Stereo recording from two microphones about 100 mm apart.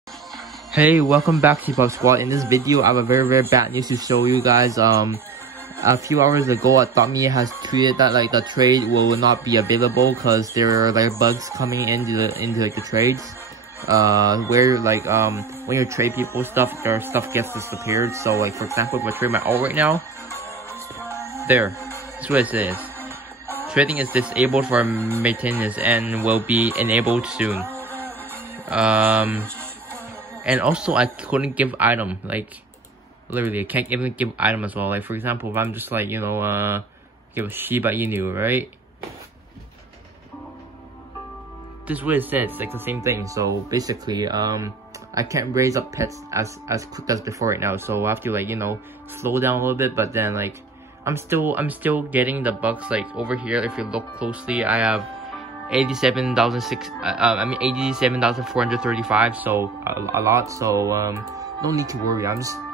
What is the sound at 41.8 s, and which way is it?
Speech, 15° right (ahead or behind).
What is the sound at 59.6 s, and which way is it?
Speech, 30° right (ahead or behind).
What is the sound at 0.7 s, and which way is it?
Speech, 20° right (ahead or behind).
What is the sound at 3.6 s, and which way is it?
Speech, 40° right (ahead or behind).